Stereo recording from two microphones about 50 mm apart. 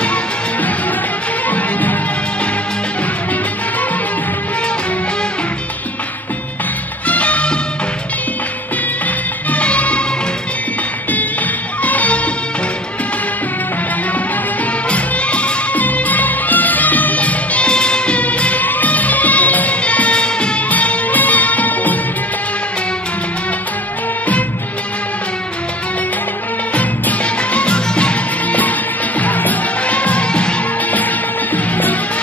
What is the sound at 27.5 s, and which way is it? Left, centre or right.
Music, left.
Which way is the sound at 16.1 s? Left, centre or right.
Left.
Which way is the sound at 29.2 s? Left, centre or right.
Left.